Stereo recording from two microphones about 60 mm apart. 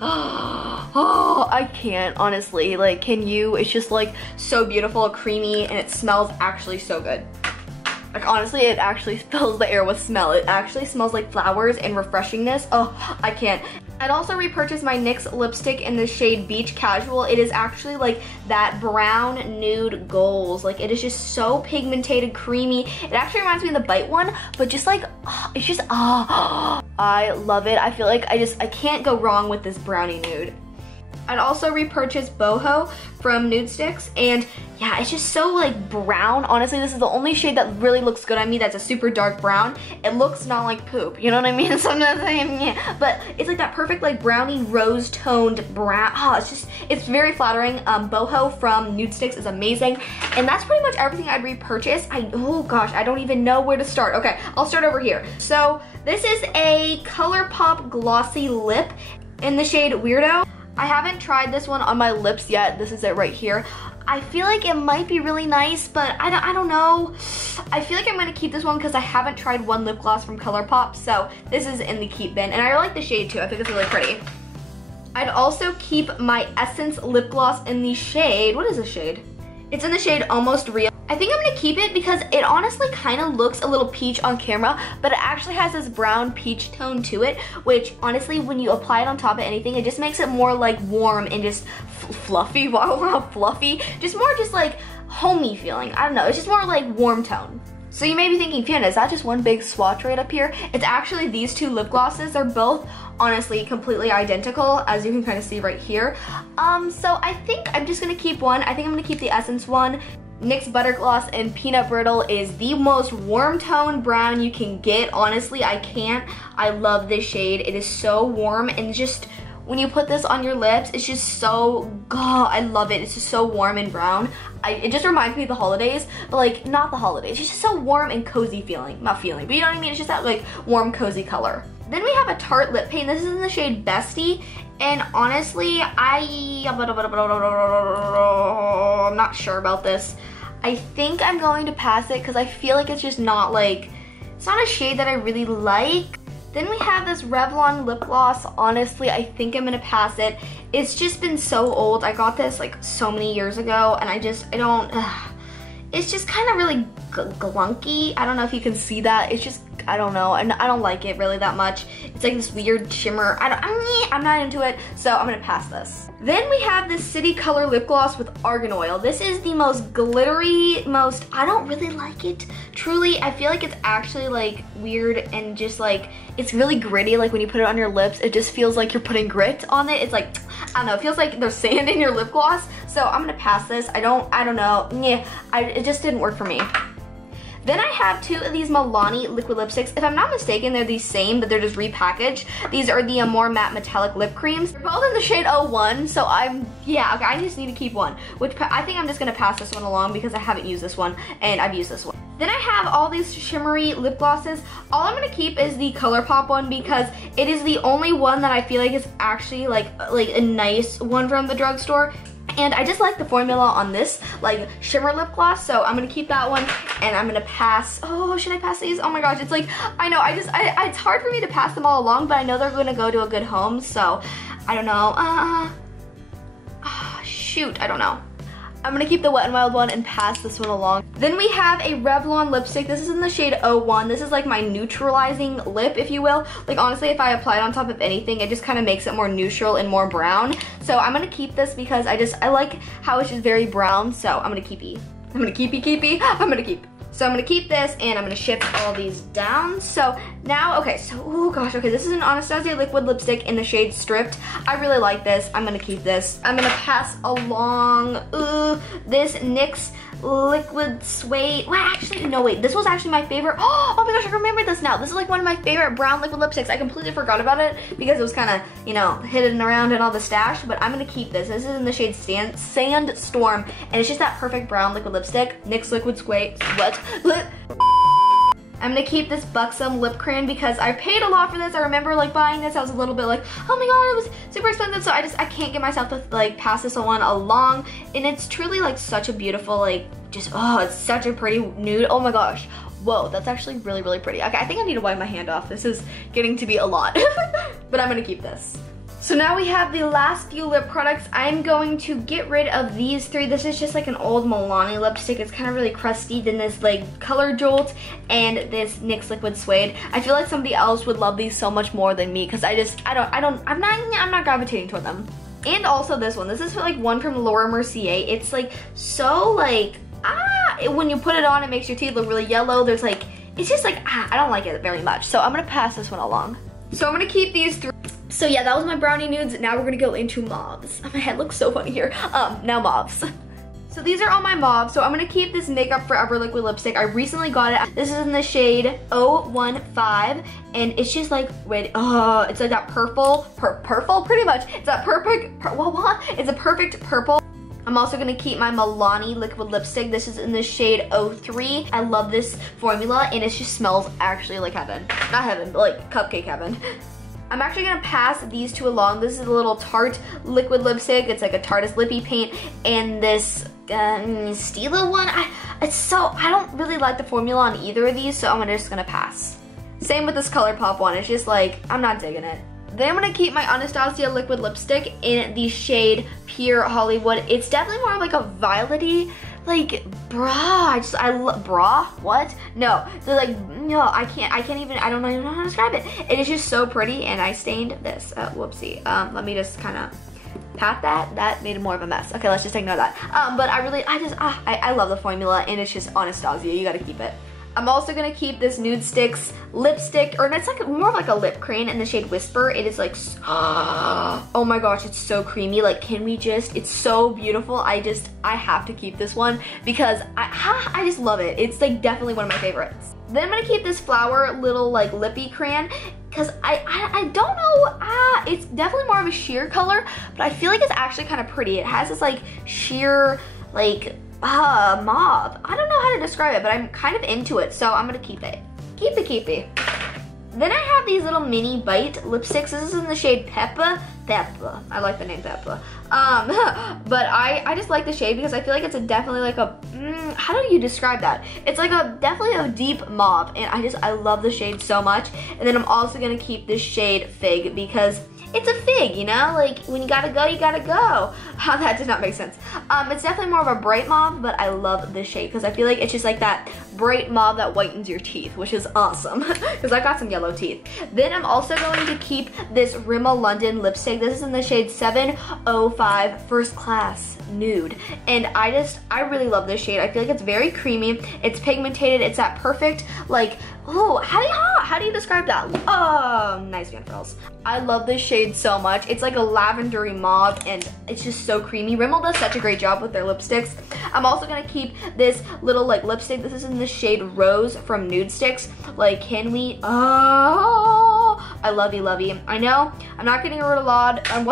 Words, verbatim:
Oh, I can't, honestly. Like, can you? It's just like so beautiful, creamy, and it smells actually so good. Like, honestly, it actually fills the air with smell. It actually smells like flowers and refreshingness. Oh, I can't. I'd also repurchased my N Y X lipstick in the shade Beach Casual. It is actually like that brown nude goals. Like, it is just so pigmented, creamy. It actually reminds me of the Bite one, but just like, oh, it's just, oh, I love it. I feel like I just, I can't go wrong with this brownie nude. I'd also repurchased Boho from Nude Sticks, and yeah, it's just so like brown. Honestly, this is the only shade that really looks good on me that's a super dark brown. It looks not like poop, you know what I mean? So I'm not saying, yeah, but it's like that perfect like brownie rose toned brown. Oh, it's just, it's very flattering. Um, Boho from Nude Sticks is amazing, and that's pretty much everything I'd repurchase. I, oh gosh, I don't even know where to start. Okay, I'll start over here. So this is a ColourPop glossy lip in the shade Weirdo. I haven't tried this one on my lips yet. This is it right here. I feel like it might be really nice, but I don't, I don't know. I feel like I'm gonna keep this one because I haven't tried one lip gloss from ColourPop, so this is in the keep bin, and I like the shade too. I think it's really pretty. I'd also keep my Essence lip gloss in the shade, what is this shade? It's in the shade Almost Real. I think I'm gonna keep it because it honestly kind of looks a little peach on camera, but it actually has this brown peach tone to it, which honestly, when you apply it on top of anything, it just makes it more like warm and just fluffy. Wow, fluffy. Just more just like homey feeling. I don't know, it's just more like warm tone. So you may be thinking, Fiona, is that just one big swatch right up here? It's actually these two lip glosses. They're both honestly completely identical, as you can kind of see right here. Um, so I think I'm just gonna keep one. I think I'm gonna keep the Essence one. N Y X Butter Gloss in Peanut Brittle is the most warm tone brown you can get. Honestly, I can't. I love this shade. It is so warm, and just when you put this on your lips, it's just so, God, I love it. It's just so warm and brown. I, it just reminds me of the holidays, but like not the holidays. It's just so warm and cozy feeling. Not feeling, but you know what I mean? It's just that like warm, cozy color. Then we have a Tarte lip paint. This is in the shade Bestie. And honestly, I, I'm not sure about this. I think I'm going to pass it because I feel like it's just not like, it's not a shade that I really like. Then we have this Revlon lip gloss. Honestly, I think I'm gonna pass it. It's just been so old. I got this like so many years ago, and I just, I don't, ugh. It's just kind of really glunky. I don't know if you can see that. It's just, I don't know, and I don't like it really that much. It's like this weird shimmer. I don't, I'm not into it, so I'm gonna pass this. Then we have this City Color lip gloss with Argan Oil. This is the most glittery, most, I don't really like it. Truly, I feel like it's actually like weird and just like, it's really gritty. Like when you put it on your lips, it just feels like you're putting grit on it. It's like, I don't know, it feels like there's sand in your lip gloss. So I'm gonna pass this. I don't, I don't know, yeah, I, it just didn't work for me. Then I have two of these Milani liquid lipsticks. If I'm not mistaken, they're the same, but they're just repackaged. These are the Amore Matte Metallic Lip Creams. They're both in the shade oh one, so I'm, yeah, okay, I just need to keep one. Which I think I'm just gonna pass this one along because I haven't used this one, and I've used this one. Then I have all these shimmery lip glosses. All I'm gonna keep is the ColourPop one because it is the only one that I feel like is actually like, like a nice one from the drugstore. And I just like the formula on this like shimmer lip gloss, so I'm gonna keep that one, and I'm gonna pass, oh, should I pass these? Oh my gosh, it's like, I know, I just, I, it's hard for me to pass them all along, but I know they're gonna go to a good home, so I don't know, uh, oh, shoot, I don't know. I'm gonna keep the Wet n Wild one and pass this one along. Then we have a Revlon lipstick. This is in the shade oh one. This is like my neutralizing lip, if you will. Like honestly, if I apply it on top of anything, it just kind of makes it more neutral and more brown. So I'm gonna keep this because I just, I like how it's just very brown. So I'm gonna keep it. I'm gonna keep it, keep it. I'm gonna keep. So I'm gonna keep this, and I'm gonna shift all these down. So now, okay, so, oh gosh, okay, this is an Anastasia liquid lipstick in the shade Stripped. I really like this. I'm gonna keep this. I'm gonna pass along uh, this N Y X liquid suede. Well, actually, no, wait. This was actually my favorite. Oh, oh my gosh, I remember this now. This is like one of my favorite brown liquid lipsticks. I completely forgot about it because it was kind of, you know, hidden around in all the stash, but I'm going to keep this. This is in the shade Sand, Sandstorm, and it's just that perfect brown liquid lipstick. N Y X Liquid Suede. Sweat. Lip. I'm gonna keep this Buxom lip crayon because I paid a lot for this. I remember like buying this, I was a little bit like, oh my god, it was super expensive, so I just, I can't get myself to like pass this one along. And it's truly like such a beautiful, like, just, oh, it's such a pretty nude. Oh my gosh. Whoa, that's actually really, really pretty. Okay, I think I need to wipe my hand off. This is getting to be a lot, but I'm gonna keep this. So now we have the last few lip products. I'm going to get rid of these three. This is just like an old Milani lipstick. It's kind of really crusty. Then this like Color Jolt and this N Y X Liquid Suede. I feel like somebody else would love these so much more than me because I just, I don't, I don't, I'm not, I'm not gravitating toward them. And also this one. This is like one from Laura Mercier. It's like so like, ah, it, when you put it on, it makes your teeth look really yellow. There's like, it's just like, ah, I don't like it very much. So I'm gonna pass this one along. So I'm gonna keep these three. So yeah, that was my brownie nudes. Now we're gonna go into mauves. My head looks so funny here. Um, now mauves. So these are all my mauves. So I'm gonna keep this Makeup Forever liquid lipstick. I recently got it. This is in the shade oh one five, and it's just like, wait, oh, it's like that purple, pur purple, pretty much. It's that perfect, pur what, what? It's a perfect purple. I'm also gonna keep my Milani liquid lipstick. This is in the shade oh three. I love this formula, and it just smells actually like heaven. Not heaven, but like cupcake heaven. I'm actually gonna pass these two along. This is a little Tarte liquid lipstick. It's like a Tarte's Lippy Paint, and this um, Stila one. I, it's so, I don't really like the formula on either of these, so I'm just gonna pass. Same with this ColourPop one. It's just like, I'm not digging it. Then I'm gonna keep my Anastasia liquid lipstick in the shade Pure Hollywood. It's definitely more of like a violety, like bra. I just I love bra. What? No, they're like no. I can't. I can't even. I don't even know how to describe it. It is just so pretty, and I stained this. Uh, whoopsie. Um, let me just kind of pat that. That made it more of a mess. Okay, let's just ignore that. Um, but I really, I just, ah, I, I love the formula, and it's just Anastasia. You gotta keep it. I'm also gonna keep this Nude Sticks lipstick, or it's like more of like a lip crayon in the shade Whisper. It is like, oh my gosh, it's so creamy. Like, can we just, it's so beautiful. I just, I have to keep this one because I, I just love it. It's like definitely one of my favorites. Then I'm gonna keep this Flower little like lippy crayon because I, I, I don't know, ah, it's definitely more of a sheer color, but I feel like it's actually kind of pretty. It has this like sheer, like, Uh, mauve. I don't know how to describe it, but I'm kind of into it, so I'm gonna keep it. Keep it, keep it. Then I have these little mini bite lipsticks. This is in the shade Peppa. Peppa. I like the name Peppa. Um, but I, I just like the shade because I feel like it's a definitely like a, mm, how do you describe that? It's like a, definitely a deep mauve, and I just, I love the shade so much. And then I'm also gonna keep this shade Fig because it's a fig, you know? Like, when you gotta go, you gotta go. Oh, that did not make sense. Um, it's definitely more of a bright mauve, but I love this shade because I feel like it's just like that bright mauve that whitens your teeth, which is awesome because I got some yellow teeth. Then I'm also going to keep this Rimmel London lipstick. This is in the shade seven oh five First Class Nude. And I just, I really love this shade. I feel like it's very creamy. It's pigmented. It's that perfect, like, oh, how do you, how do you describe that? Oh, nice fan girls. I love this shade so much. It's like a lavendery mauve, and it's just so creamy. Rimmel does such a great job with their lipsticks. I'm also gonna keep this little like lipstick. This is in the shade Rose from Nude Sticks. Like, can we, oh, I love you, love you. I know I'm not getting rid of a lot.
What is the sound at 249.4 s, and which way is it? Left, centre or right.
A woman's voice, left.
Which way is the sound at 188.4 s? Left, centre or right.
Left.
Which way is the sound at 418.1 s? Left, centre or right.
Left.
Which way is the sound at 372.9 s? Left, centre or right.
Left.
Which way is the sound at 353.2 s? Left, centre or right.
Left.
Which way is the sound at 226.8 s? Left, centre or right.
Centre.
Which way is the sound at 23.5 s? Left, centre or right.
Left.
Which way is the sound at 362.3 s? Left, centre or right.
Left.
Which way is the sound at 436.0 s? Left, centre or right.
Centre.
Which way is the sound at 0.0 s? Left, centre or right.
Centre.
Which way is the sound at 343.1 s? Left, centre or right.
Centre.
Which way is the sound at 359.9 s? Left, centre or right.
Left.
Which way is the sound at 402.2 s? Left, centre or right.
Centre.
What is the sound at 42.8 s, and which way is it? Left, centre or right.
A woman's voice, left.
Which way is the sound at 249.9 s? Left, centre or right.
Left.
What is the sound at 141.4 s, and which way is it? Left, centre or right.
A woman's voice, left.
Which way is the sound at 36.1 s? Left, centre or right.
Left.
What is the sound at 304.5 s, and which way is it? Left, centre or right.
Speech, left.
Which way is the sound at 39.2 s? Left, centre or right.
Centre.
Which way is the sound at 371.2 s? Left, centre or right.
Left.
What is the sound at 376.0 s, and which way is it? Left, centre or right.
A woman's voice, centre.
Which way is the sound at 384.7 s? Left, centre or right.
Left.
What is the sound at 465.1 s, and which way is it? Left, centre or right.
A woman's voice, left.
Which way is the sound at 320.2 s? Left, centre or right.
Centre.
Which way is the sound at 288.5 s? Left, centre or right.
Left.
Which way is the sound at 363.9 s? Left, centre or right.
Left.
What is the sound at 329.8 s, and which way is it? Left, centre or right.
A woman's voice, centre.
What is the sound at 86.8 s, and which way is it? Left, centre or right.
A woman's voice, centre.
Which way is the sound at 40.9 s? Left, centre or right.
Left.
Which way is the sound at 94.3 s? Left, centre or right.
Left.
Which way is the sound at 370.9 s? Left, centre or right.
Left.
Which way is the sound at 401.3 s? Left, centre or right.
Left.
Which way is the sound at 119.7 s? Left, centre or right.
Left.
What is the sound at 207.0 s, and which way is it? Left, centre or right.
A woman's voice, left.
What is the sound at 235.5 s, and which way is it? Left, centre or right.
A woman's voice, left.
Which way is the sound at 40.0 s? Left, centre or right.
Left.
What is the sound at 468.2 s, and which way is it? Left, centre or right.
A woman's voice, left.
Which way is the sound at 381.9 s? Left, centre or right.
Left.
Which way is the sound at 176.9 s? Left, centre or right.
Left.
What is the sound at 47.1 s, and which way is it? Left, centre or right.
A woman's voice, left.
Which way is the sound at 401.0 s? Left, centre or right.
Centre.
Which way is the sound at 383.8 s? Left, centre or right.
Left.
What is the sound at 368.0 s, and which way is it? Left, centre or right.
Speech, left.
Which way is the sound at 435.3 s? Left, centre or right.
Centre.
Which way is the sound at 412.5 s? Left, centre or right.
Left.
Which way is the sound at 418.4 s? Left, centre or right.
Left.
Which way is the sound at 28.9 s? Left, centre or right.
Left.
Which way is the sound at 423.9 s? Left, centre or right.
Left.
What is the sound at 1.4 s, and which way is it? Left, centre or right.
A woman's voice, left.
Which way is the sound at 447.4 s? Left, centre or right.
Left.